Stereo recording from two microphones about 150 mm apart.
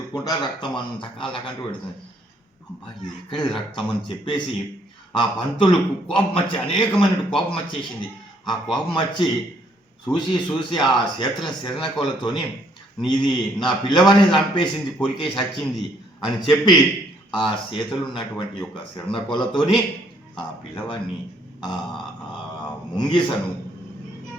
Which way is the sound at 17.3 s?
30° left (ahead or behind).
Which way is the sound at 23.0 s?
30° left (ahead or behind).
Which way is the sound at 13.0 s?
30° left (ahead or behind).